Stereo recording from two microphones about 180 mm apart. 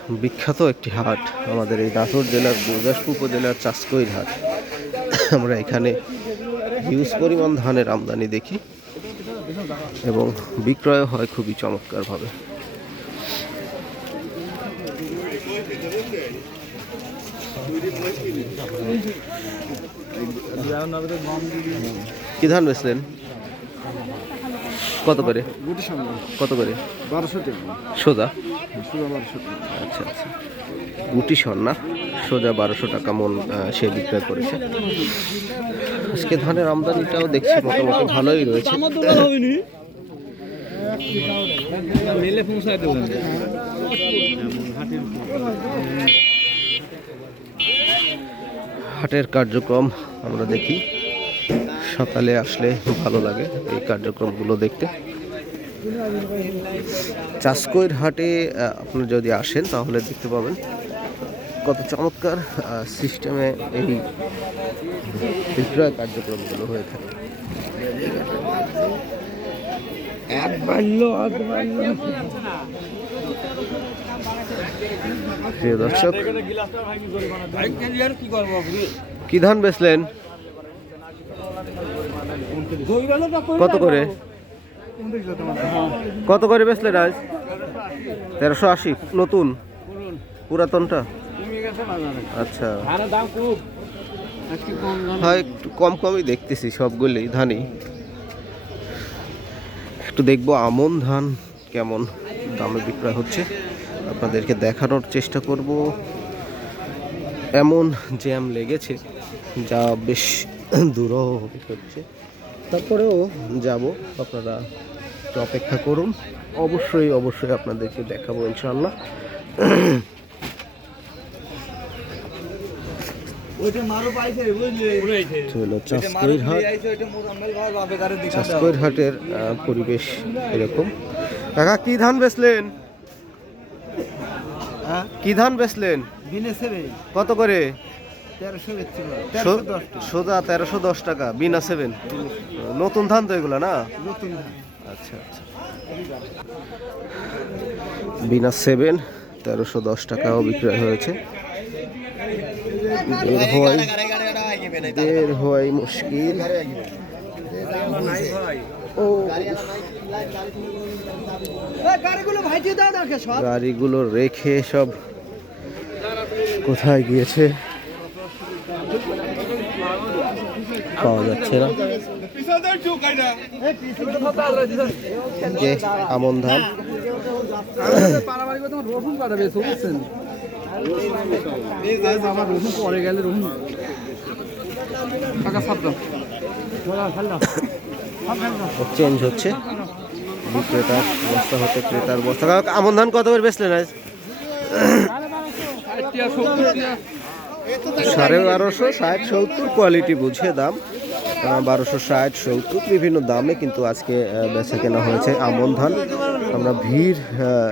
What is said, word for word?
বিখ্যাত একটি হাট আমাদের এই নাটোর জেলার গুরদাসপুর উপজেলার চাষকৈর হাট। আমরা এখানে হিউজ পরিমাণ ধানের আমদানি দেখি এবং বিক্রয় হয় খুবই চমৎকারভাবে। কি ধান বেচলেন? কত করে? কত করে? বারোশো টাকা সোজা। আচ্ছা আচ্ছা, গুটি স্বর্ণা সোজা বারোশো টাকা মন সে বিক্রয় করেছে। আজকে ধানের আমদানিটাও দেখছি মোটামুটি ভালোই রয়েছে। হাটের কার্যক্রম আমরা দেখি, সকালে আসলে ভালো লাগে এই কার্যক্রমগুলো দেখতে। চাষকৈর হাটে আপনি যদি আসেন তাহলে দেখতে পাবেন কত চমৎকার সিস্টেমে এই বিক্রয় কার্যক্রমগুলো হয়ে থাকে। প্রিয় দর্শক, কি ধান বেচলেন? কত করে? কত করে বেচলেন আজ? তেরোশো আশি। নতুন পুরাতনটা? আচ্ছা, হ্যাঁ একটু কম কমই দেখতেছি সবগুলোই ধানই। একটু দেখবো আমন ধান কেমন দামে বিক্রয় হচ্ছে, আপনাদেরকে দেখানোর চেষ্টা করব। এমন জ্যাম লেগেছে যা বেশ দূরহ হচ্ছে, তারপরেও যাব, আপনারা অপেক্ষা করুন। অবশ্যই অবশ্যই আপনাদেরকে দেখাবো ইনশাআল্লাহ। চাষকৈর হাটের পরিবেশ এরকম। কাকা কি ধান বেচলেন? কি ধান বেচলেন? কত করে? সোজা তেরোশো দশ টাকা বিনা সেভেন। নতুন ধান তো এগুলো না? আচ্ছা আচ্ছা, বিনা সেভেন তেরোশো দশ টাকাও বিক্রয় হয়েছে। বের হওয়াই মুশকিল। ও গাড়িগুলো রেখে সব কোথায় গিয়েছে পাওয়া যাচ্ছে না। আমন ধান চেঞ্জ হচ্ছে, বিক্রেতার বস্তা হচ্ছে ক্রেতার বস্তা। আমন ধান কত করে বেচলেন আজ? সাড়ে বারোশো ষাট সত্তর, কোয়ালিটি বুঝে দাম। বারোশো ষাট সত্তর বিভিন্ন দামে কিন্তু আজকে বেচা কেনা হয়েছে আমন ধান। আমরা ভিড়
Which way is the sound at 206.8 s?
25° left (ahead or behind).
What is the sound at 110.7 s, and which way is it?
Speech, 25° right (ahead or behind).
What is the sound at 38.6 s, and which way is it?
Speech, 55° left (ahead or behind).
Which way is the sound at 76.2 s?
40° left (ahead or behind).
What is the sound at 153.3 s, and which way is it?
Speech, 60° left (ahead or behind).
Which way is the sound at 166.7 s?
15° left (ahead or behind).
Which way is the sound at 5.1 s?
5° right (ahead or behind).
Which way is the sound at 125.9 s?
45° left (ahead or behind).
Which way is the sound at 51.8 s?
Centre (ahead or behind).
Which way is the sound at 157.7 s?
60° left (ahead or behind).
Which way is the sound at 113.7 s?
20° right (ahead or behind).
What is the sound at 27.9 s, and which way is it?
Speech, 5° left (ahead or behind).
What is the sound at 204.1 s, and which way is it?
Speech, 25° left (ahead or behind).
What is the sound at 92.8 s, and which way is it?
Speech, 40° right (ahead or behind).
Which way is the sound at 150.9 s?
15° left (ahead or behind).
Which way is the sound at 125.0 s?
25° left (ahead or behind).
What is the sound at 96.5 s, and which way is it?
Speech, 15° left (ahead or behind).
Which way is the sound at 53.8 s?
5° right (ahead or behind).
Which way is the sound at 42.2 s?
60° left (ahead or behind).